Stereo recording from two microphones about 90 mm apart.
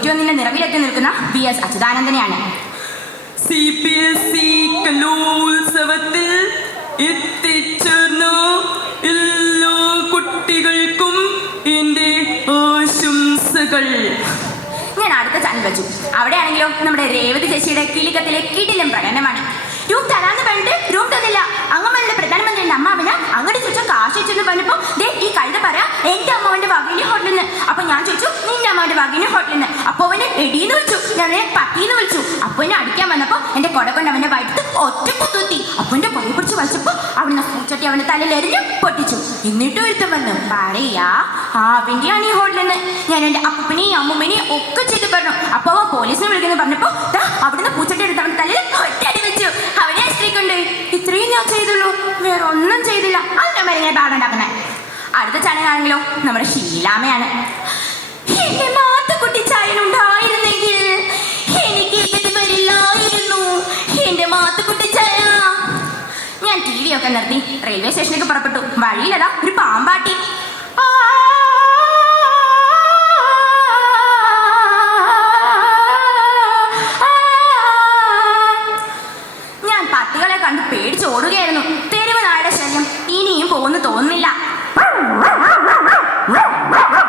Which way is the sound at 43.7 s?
20° left (ahead or behind).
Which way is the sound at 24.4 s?
20° left (ahead or behind).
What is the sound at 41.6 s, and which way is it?
A woman's voice, 20° left (ahead or behind).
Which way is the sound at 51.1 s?
20° left (ahead or behind).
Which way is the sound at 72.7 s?
20° left (ahead or behind).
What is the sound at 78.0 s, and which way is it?
Humming, 20° left (ahead or behind).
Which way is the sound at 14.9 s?
20° left (ahead or behind).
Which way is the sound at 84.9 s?
5° left (ahead or behind).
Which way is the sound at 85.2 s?
25° left (ahead or behind).